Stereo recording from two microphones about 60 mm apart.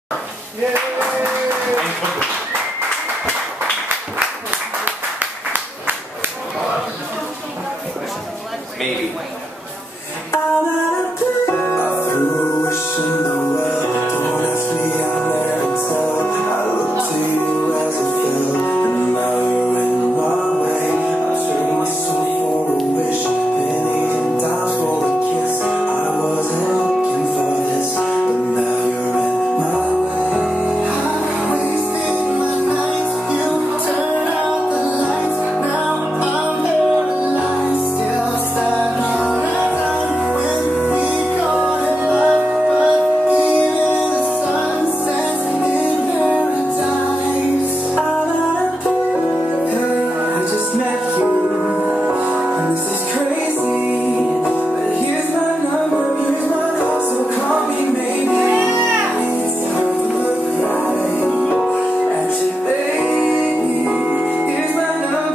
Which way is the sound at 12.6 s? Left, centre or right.
Left.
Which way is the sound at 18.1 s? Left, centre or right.
Left.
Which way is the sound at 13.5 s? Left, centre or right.
Left.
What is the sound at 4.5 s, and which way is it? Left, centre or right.
Clapping, right.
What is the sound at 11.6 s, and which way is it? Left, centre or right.
Music, left.